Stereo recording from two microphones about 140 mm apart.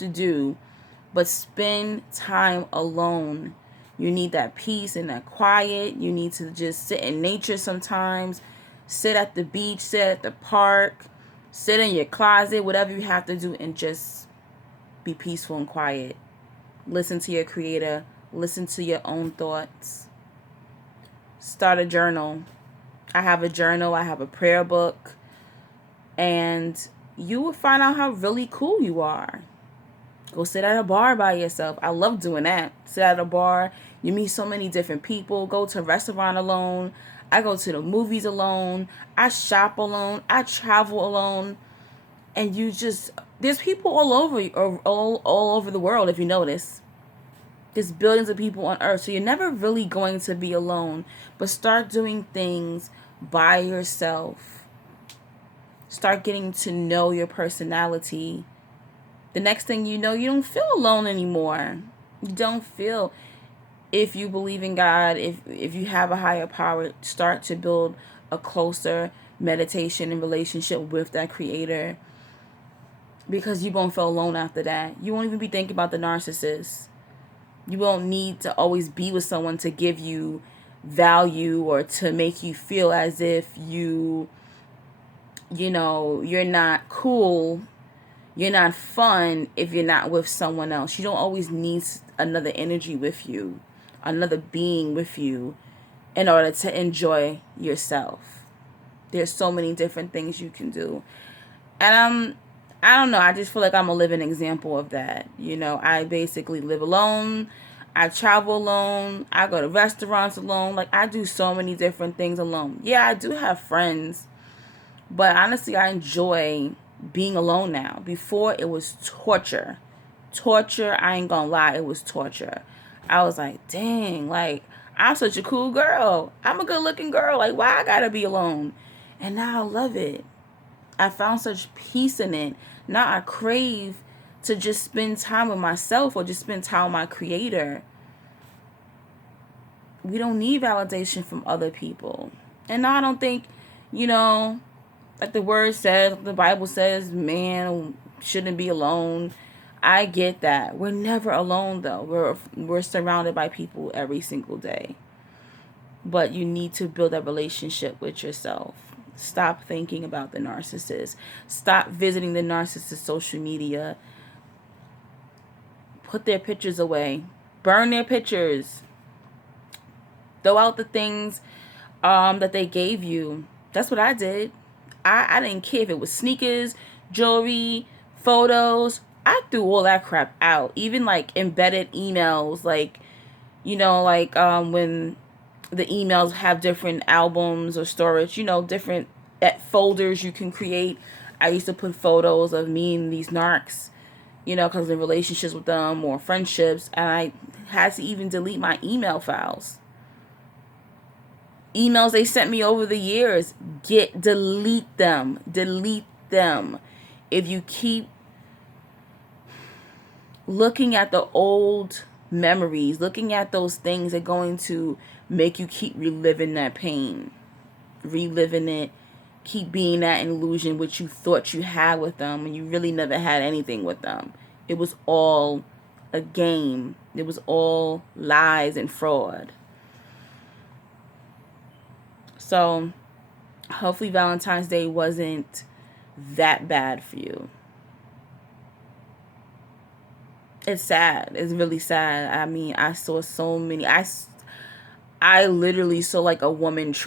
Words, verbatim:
to do but spend time alone. You need that peace and that quiet. You need to just sit in nature sometimes. Sit at the beach, sit at the park, sit in your closet, whatever you have to do, and just be peaceful and quiet. Listen to your Creator. Listen to your own thoughts. Start a journal. I have a journal. I have a prayer book. And you will find out how really cool you are. Go sit at a bar by yourself. I love doing that. Sit at a bar. You meet so many different people. Go to a restaurant alone. I go to the movies alone. I shop alone. I travel alone. And you just, there's people all over, all, all over the world, if you notice. There's billions of people on earth. So you're never really going to be alone. But start doing things by yourself. Start getting to know your personality. The next thing you know, you don't feel alone anymore. You don't feel, if you believe in God, if if you have a higher power, start to build a closer meditation and relationship with that Creator. Because you won't feel alone after that. You won't even be thinking about the narcissist. You won't need to always be with someone to give you value or to make you feel as if you, you know, you're not cool. You're not fun if you're not with someone else. You don't always need another energy with you, another being with you in order to enjoy yourself. There's so many different things you can do. And um, I don't know, I just feel like I'm a living example of that. You know, I basically live alone. I travel alone. I go to restaurants alone. Like, I do so many different things alone. Yeah, I do have friends. But honestly, I enjoy being alone now. Before, it was torture. Torture, I ain't gonna lie, it was torture. I was like, dang, like, I'm such a cool girl. I'm a good looking girl. Like, why I gotta be alone? And now I love it. I found such peace in it. Now I crave to just spend time with myself or just spend time with my Creator. We don't need validation from other people. And now I don't think, you know, like the word says, the Bible says, man shouldn't be alone. I get that. We're never alone, though. We're we're surrounded by people every single day. But you need to build a relationship with yourself. Stop thinking about the narcissist. Stop visiting the narcissist social media. Put their pictures away. Burn their pictures. Throw out the things um, that they gave you. That's what I did. I, I didn't care if it was sneakers, jewelry, photos. I threw all that crap out. Even like embedded emails. Like, you know, like um, when the emails have different albums or storage, you know, different folders you can create. I used to put photos of me and these narcs, you know, because of relationships with them or friendships. And I had to even delete my email files. Emails they sent me over the years, get delete them. Delete them. If you keep looking at the old memories, looking at those things, are going to make you keep reliving that pain. Reliving it. Keep being that illusion which you thought you had with them when you really never had anything with them. It was all a game. It was all lies and fraud. So, hopefully Valentine's Day wasn't that bad for you. It's sad. It's really sad. I mean, I saw so many. I, I literally saw like a woman try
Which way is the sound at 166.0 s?
15° left (ahead or behind).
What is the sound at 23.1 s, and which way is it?
Speech, 15° left (ahead or behind).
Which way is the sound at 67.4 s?
15° left (ahead or behind).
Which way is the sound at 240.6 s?
15° left (ahead or behind).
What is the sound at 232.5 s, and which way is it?
Speech, 10° left (ahead or behind).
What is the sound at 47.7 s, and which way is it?
Speech, 15° left (ahead or behind).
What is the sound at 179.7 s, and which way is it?
Speech, 15° left (ahead or behind).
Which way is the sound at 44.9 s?
15° left (ahead or behind).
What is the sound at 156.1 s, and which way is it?
Speech, 10° left (ahead or behind).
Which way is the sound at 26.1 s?
15° left (ahead or behind).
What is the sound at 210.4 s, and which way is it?
Speech, 15° left (ahead or behind).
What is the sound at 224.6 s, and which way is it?
Speech, 15° left (ahead or behind).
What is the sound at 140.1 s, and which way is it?
Speech, 20° left (ahead or behind).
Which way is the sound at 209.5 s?
20° left (ahead or behind).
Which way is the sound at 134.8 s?
15° left (ahead or behind).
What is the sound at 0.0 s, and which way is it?
Speech, 20° left (ahead or behind).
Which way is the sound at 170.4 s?
10° left (ahead or behind).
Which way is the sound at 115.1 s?
15° left (ahead or behind).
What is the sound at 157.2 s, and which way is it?
A woman's voice, 10° left (ahead or behind).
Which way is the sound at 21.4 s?
20° left (ahead or behind).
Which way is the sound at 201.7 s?
15° left (ahead or behind).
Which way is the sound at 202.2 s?
15° left (ahead or behind).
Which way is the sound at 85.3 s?
20° left (ahead or behind).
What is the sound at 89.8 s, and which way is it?
A woman's voice, 20° left (ahead or behind).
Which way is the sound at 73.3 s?
20° left (ahead or behind).